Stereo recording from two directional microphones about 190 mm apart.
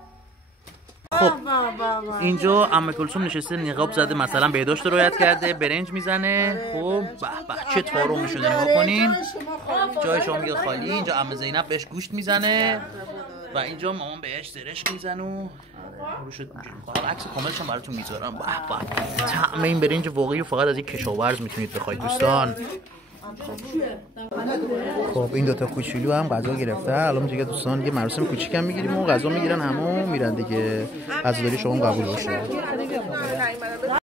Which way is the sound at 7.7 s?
5° left (ahead or behind).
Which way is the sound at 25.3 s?
5° right (ahead or behind).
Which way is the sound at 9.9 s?
10° right (ahead or behind).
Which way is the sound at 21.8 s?
5° right (ahead or behind).